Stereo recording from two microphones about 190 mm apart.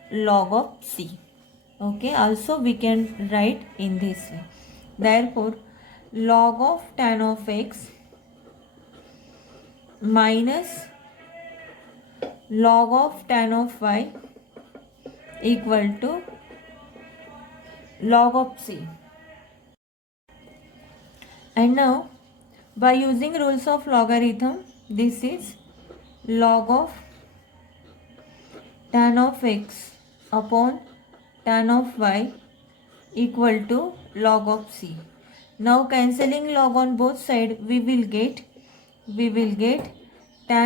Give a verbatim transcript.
log of c. Okay, also we can write in this way. Therefore, log of tan of x minus log of tan of y equal to log of c. And now, by using rules of logarithm, this is log of tan of x upon tan of y equal to log of c. Now cancelling log on both sides, we will get we will get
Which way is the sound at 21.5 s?
45° left (ahead or behind).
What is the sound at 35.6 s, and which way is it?
A woman's voice, 50° left (ahead or behind).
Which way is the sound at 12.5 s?
45° left (ahead or behind).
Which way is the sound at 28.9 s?
50° left (ahead or behind).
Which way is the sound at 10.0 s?
50° left (ahead or behind).